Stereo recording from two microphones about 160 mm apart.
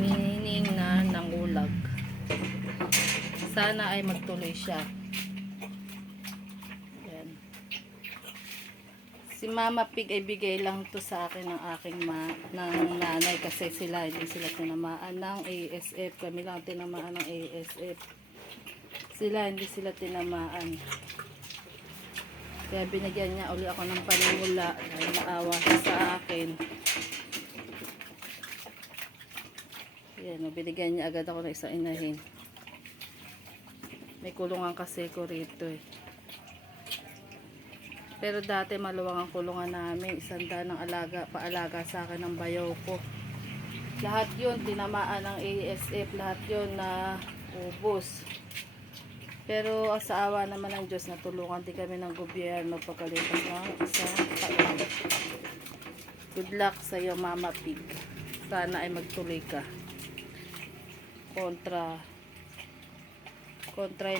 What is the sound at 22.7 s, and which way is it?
Speech, 15° right (ahead or behind).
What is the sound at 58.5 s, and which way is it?
A woman's voice, centre (ahead or behind).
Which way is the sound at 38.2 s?
5° left (ahead or behind).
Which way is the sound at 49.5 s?
Centre (ahead or behind).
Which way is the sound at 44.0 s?
Centre (ahead or behind).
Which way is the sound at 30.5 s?
15° left (ahead or behind).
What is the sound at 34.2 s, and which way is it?
Speech, 5° left (ahead or behind).